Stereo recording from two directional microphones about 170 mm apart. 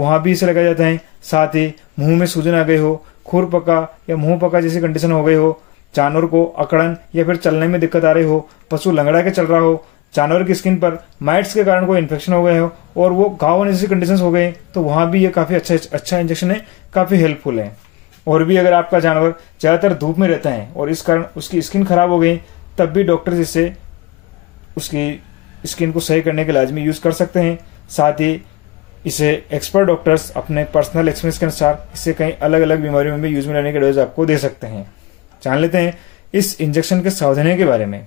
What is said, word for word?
वहाँ भी इसे लगाया जाता है। साथ ही मुंह में सूजन आ गई हो, खुर पका या मुंह पका जैसी कंडीशन हो गई हो, जानवर को अकड़न या फिर चलने में दिक्कत आ रही हो, पशु लंगड़ा के चल रहा हो, जानवर की स्किन पर माइट्स के कारण कोई इन्फेक्शन हो गए हो और वो घाव होने जैसी कंडीशन हो गए, तो वहाँ भी ये काफी अच्छा अच्छा इंजेक्शन है, काफी हेल्पफुल है। और भी अगर आपका जानवर ज्यादातर धूप में रहता है और इस कारण उसकी स्किन खराब हो गई, तब भी डॉक्टर इससे उसकी स्किन को सही करने के इलाज में यूज कर सकते हैं। साथ ही इसे एक्सपर्ट डॉक्टर्स अपने पर्सनल एक्सपीरियंस के अनुसार इसे कई अलग अलग बीमारियों में यूज में लेने के डोज आपको दे सकते हैं। जान लेते हैं इस इंजेक्शन के सावधानी के बारे में।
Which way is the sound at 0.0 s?
30° left (ahead or behind).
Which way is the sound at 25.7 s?
30° left (ahead or behind).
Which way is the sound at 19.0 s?
20° left (ahead or behind).